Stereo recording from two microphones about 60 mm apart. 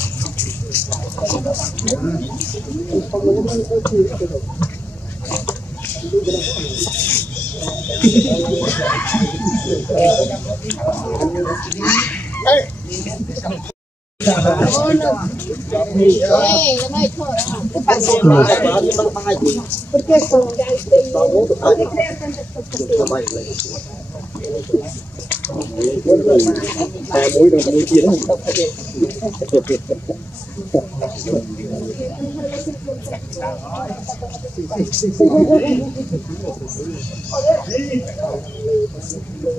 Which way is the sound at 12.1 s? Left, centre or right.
Left.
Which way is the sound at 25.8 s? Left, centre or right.
Left.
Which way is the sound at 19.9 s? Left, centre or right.
Left.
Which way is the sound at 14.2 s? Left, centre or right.
Left.